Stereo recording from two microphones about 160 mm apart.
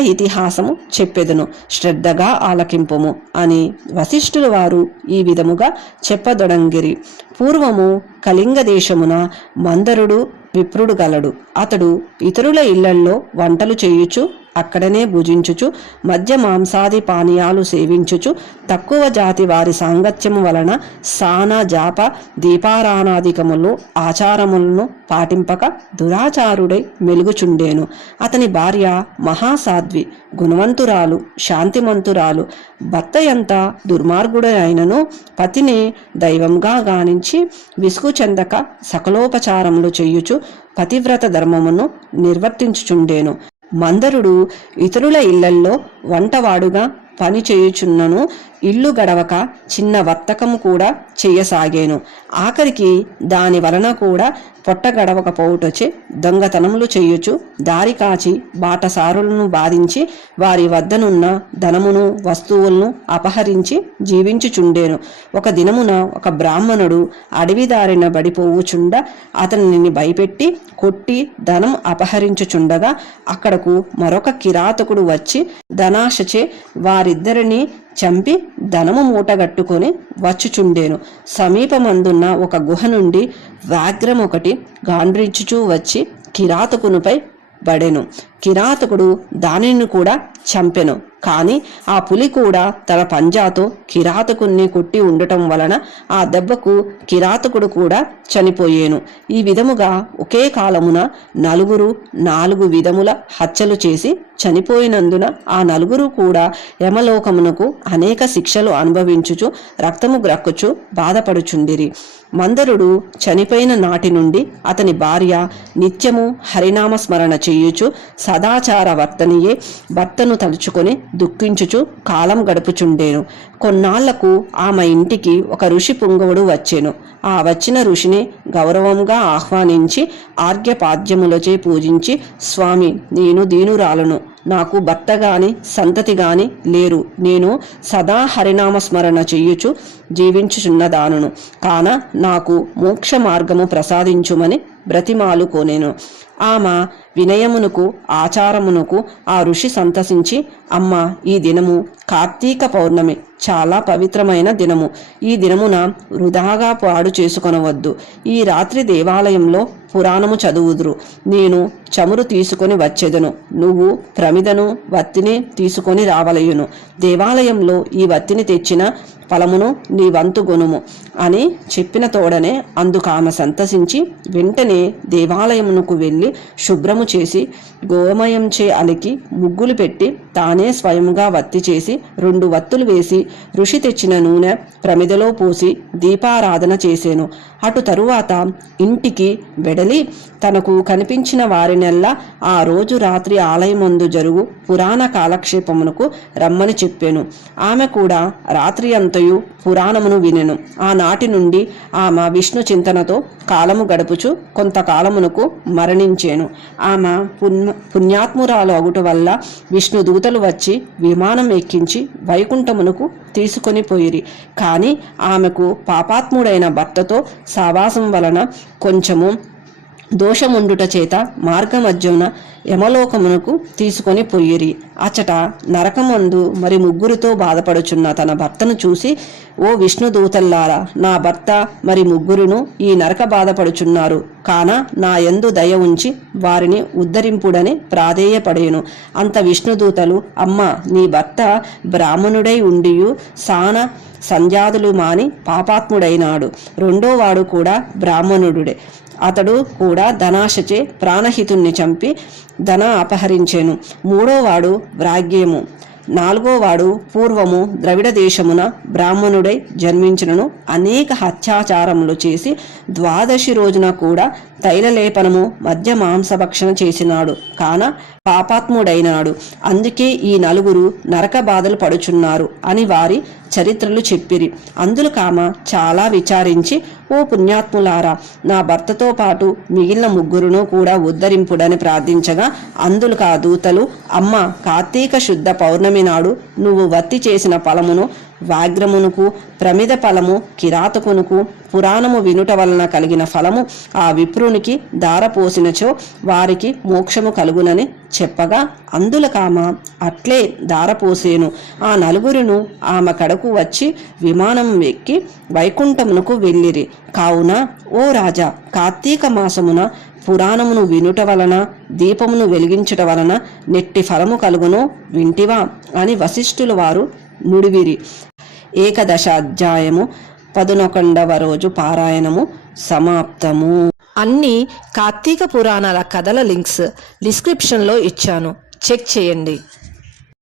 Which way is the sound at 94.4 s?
40° right (ahead or behind).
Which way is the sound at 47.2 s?
45° right (ahead or behind).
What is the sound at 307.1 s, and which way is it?
A woman's voice, 50° right (ahead or behind).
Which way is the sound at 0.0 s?
40° right (ahead or behind).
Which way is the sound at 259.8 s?
45° right (ahead or behind).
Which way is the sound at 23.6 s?
45° right (ahead or behind).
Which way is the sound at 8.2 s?
45° right (ahead or behind).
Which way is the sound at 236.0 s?
45° right (ahead or behind).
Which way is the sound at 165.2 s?
45° right (ahead or behind).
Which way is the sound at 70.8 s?
45° right (ahead or behind).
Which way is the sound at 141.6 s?
45° right (ahead or behind).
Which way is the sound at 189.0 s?
45° right (ahead or behind).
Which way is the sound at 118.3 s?
45° right (ahead or behind).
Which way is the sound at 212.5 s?
40° right (ahead or behind).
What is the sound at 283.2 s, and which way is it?
Speech, 50° right (ahead or behind).